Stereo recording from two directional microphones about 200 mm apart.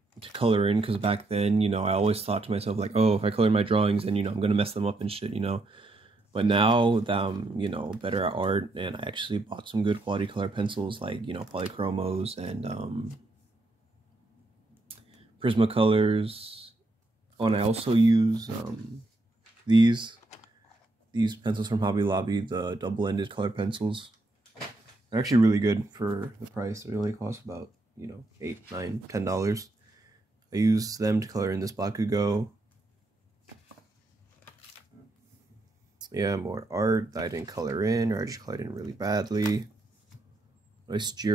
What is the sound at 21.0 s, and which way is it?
Speech, 20° right (ahead or behind).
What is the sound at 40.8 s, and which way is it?
Speech, 20° right (ahead or behind).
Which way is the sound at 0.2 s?
25° right (ahead or behind).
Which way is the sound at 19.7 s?
25° right (ahead or behind).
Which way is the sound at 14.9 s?
25° right (ahead or behind).